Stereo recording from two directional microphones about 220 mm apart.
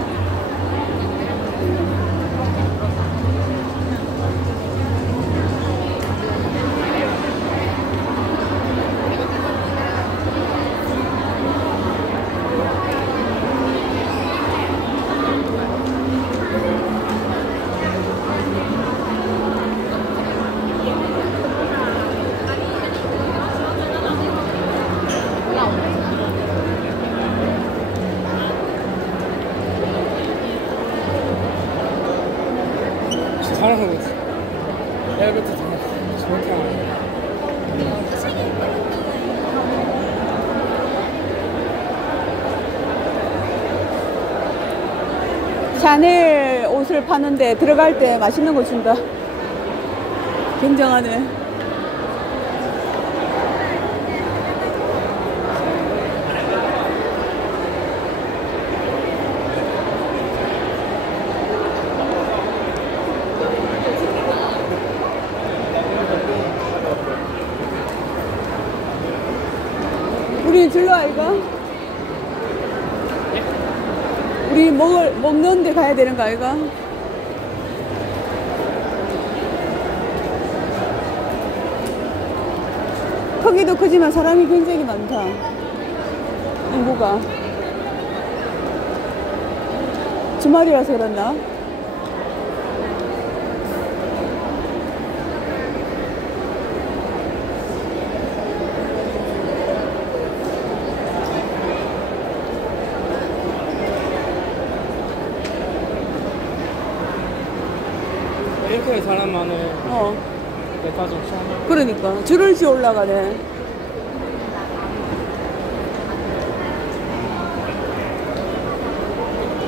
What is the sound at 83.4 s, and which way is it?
A woman's voice, 10° left (ahead or behind).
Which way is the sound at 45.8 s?
5° right (ahead or behind).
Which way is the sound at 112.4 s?
15° right (ahead or behind).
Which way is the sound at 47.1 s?
Centre (ahead or behind).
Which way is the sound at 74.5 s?
15° left (ahead or behind).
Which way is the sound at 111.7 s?
Centre (ahead or behind).